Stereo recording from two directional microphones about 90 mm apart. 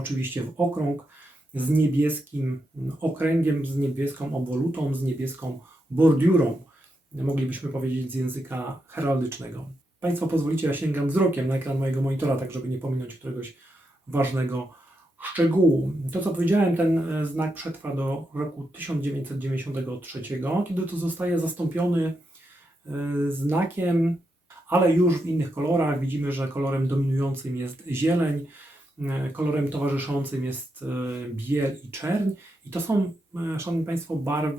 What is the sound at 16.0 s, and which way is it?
Speech, 20° right (ahead or behind).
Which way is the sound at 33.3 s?
30° right (ahead or behind).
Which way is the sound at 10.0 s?
25° right (ahead or behind).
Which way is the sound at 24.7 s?
25° right (ahead or behind).